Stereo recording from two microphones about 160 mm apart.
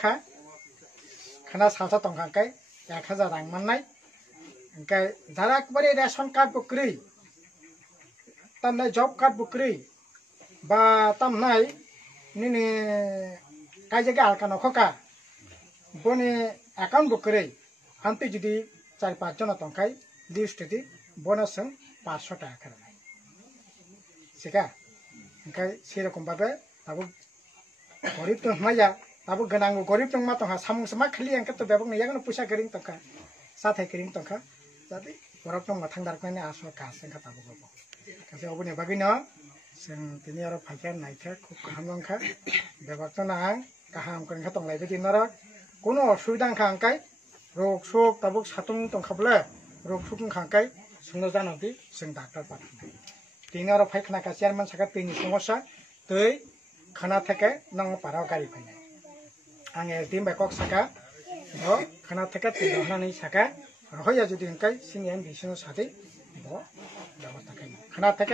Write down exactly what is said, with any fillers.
खा खाना सालसा तंखांखाय एक हाजार रां मोननाय ओमफ्राय जारा एकबारे रेशन कार्ड बुक्रि तामनाय जब कार्ड बुक्रि बा तामनाय निने कायजागा आलका नखका बने अकाउंट बुक्रि आंते जुदि चार पाँच जन तंखाय लिस्टति बोनसजों पाँचश टाका खारनाय सिका ओमफ्राय सेरकम भाबे दाबो गरिब दंमाया दाबो गोनां गरिब दं मा तंखा सामुंसमा खालि अंका तो बेबक नैयागन पैसा गरिं तंखा साथाय गरिं तंखा जादि बरफ दं माथांदारखौनो आस कास अंका दाबो गबो कासे अबनि बागिनो जों दिनै आरो फाइखा नायखा खुब गाहाम दंखा बेबक तो नां गाहाम करंखा तंलायबे दिनरा कोनो असुबिदा अंखा अंकाय रोग सोग दाबो सातुं तंखाब्ला रोग सोग अंखाय सुंद जानोदि जों डाक्टर पाठनाय दिनै आरो फाइखना का चेयारमैन साका दैनि समस्या दै खाना थेके नंग पाराव गारि फैनाय आं एकदिन बेकक साका ब खाना थेके तिनहनानै साका रहया जुदि अंकाय सिनियन बिसनो साथै ब व्यवस्था खालामो खाना थेके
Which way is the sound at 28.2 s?
Centre (ahead or behind).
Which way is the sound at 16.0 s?
Centre (ahead or behind).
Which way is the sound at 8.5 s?
Centre (ahead or behind).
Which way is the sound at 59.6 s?
Centre (ahead or behind).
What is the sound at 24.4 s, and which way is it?
Speech, centre (ahead or behind).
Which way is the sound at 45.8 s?
Centre (ahead or behind).